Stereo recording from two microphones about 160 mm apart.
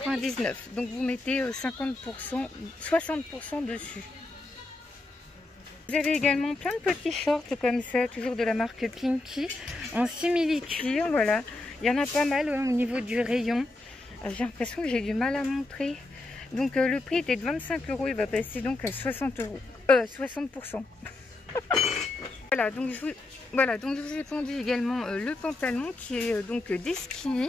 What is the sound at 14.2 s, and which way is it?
Speech, 10° left (ahead or behind).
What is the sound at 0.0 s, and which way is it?
Speech, centre (ahead or behind).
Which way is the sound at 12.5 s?
15° right (ahead or behind).